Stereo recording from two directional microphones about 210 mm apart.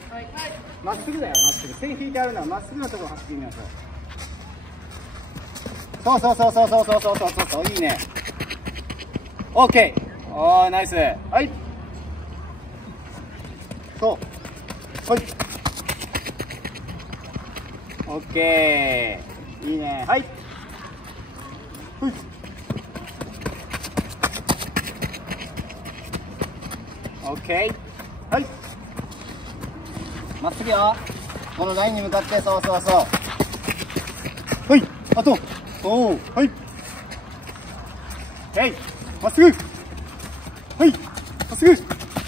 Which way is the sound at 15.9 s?
40° right (ahead or behind).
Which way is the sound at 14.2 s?
5° left (ahead or behind).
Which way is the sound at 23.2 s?
5° left (ahead or behind).